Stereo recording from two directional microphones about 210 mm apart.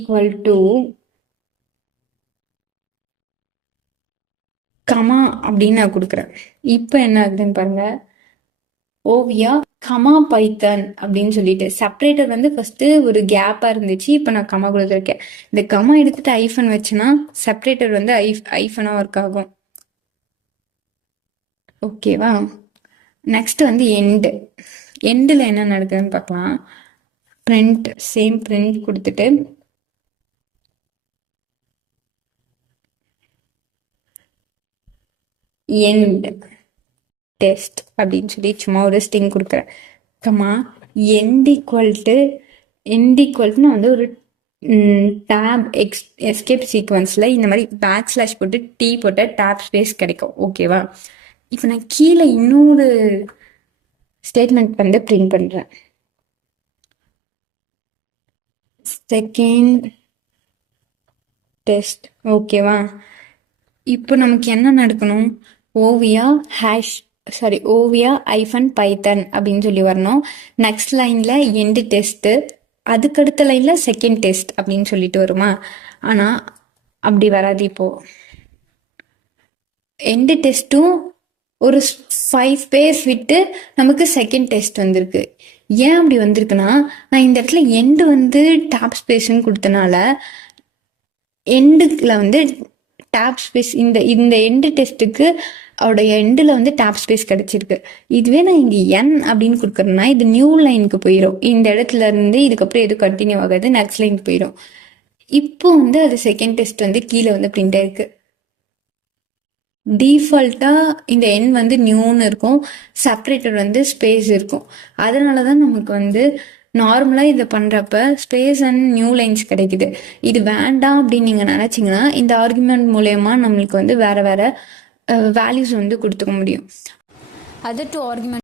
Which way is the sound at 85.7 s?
40° right (ahead or behind).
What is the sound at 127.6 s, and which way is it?
A woman's voice, 5° left (ahead or behind).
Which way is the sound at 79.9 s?
40° right (ahead or behind).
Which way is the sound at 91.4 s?
40° right (ahead or behind).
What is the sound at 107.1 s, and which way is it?
A woman's voice, 40° right (ahead or behind).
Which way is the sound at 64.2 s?
45° right (ahead or behind).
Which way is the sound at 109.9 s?
35° right (ahead or behind).